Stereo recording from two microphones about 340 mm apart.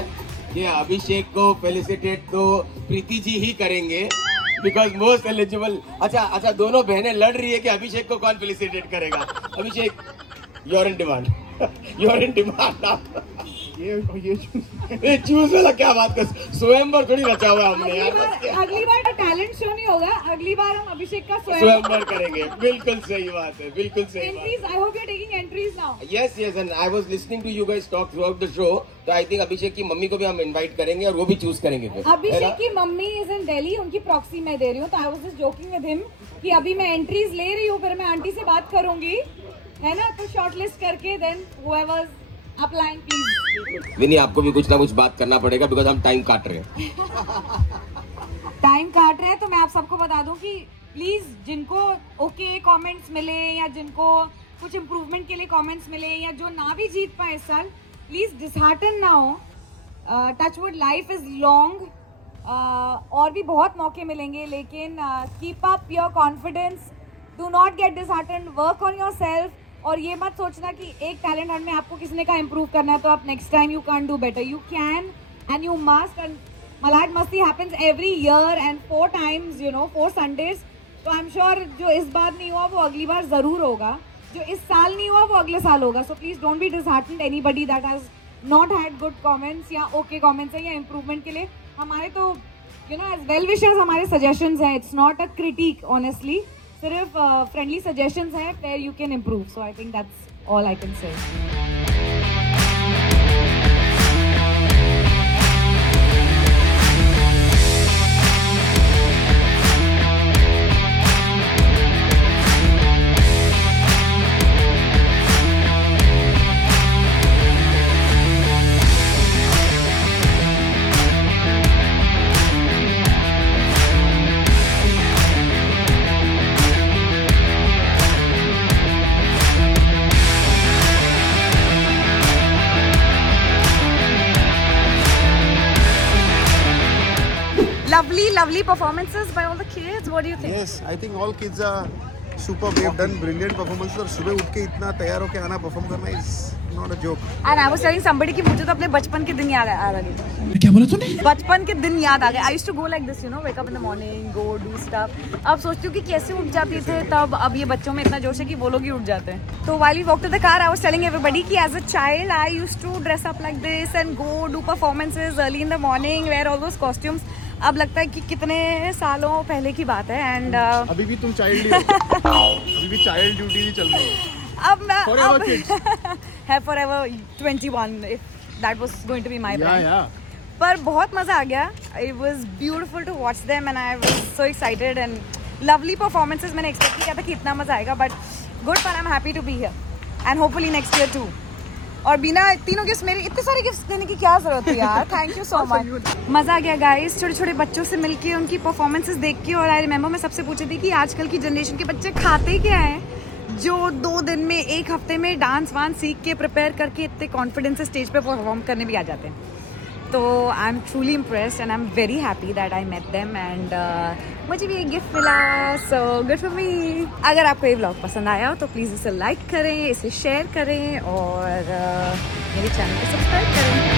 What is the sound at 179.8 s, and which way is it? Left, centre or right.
A man's voice, centre.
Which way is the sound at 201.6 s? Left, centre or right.
Centre.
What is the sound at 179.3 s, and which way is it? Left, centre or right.
Speech, centre.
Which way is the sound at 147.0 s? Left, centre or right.
Centre.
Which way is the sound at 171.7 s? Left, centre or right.
Centre.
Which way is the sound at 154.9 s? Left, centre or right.
Centre.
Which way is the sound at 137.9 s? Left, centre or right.
Centre.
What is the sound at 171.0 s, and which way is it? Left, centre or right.
Speech, centre.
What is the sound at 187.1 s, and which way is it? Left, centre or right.
Speech, centre.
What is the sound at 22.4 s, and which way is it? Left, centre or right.
A woman's voice, right.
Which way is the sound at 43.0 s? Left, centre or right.
Centre.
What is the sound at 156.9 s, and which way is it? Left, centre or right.
A woman's voice, centre.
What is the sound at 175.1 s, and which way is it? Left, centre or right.
Speech, centre.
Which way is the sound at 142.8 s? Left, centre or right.
Centre.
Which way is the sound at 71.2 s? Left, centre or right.
Right.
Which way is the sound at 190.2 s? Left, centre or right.
Centre.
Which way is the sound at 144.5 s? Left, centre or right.
Centre.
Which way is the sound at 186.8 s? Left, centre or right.
Right.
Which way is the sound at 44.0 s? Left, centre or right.
Right.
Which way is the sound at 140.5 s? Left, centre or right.
Centre.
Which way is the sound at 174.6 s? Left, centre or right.
Centre.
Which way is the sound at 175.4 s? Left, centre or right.
Centre.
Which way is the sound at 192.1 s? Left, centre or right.
Centre.